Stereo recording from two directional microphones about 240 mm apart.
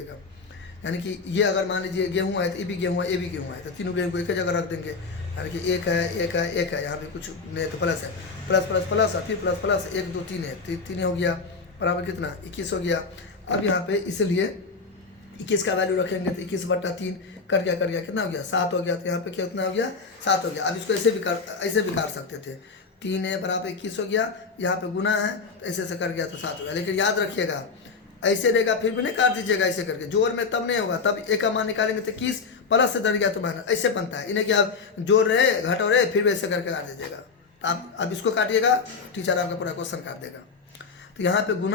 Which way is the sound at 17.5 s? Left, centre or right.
Left.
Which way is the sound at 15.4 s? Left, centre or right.
Left.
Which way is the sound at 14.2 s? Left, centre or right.
Left.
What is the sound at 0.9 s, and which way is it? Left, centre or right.
Speech, left.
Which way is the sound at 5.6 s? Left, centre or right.
Left.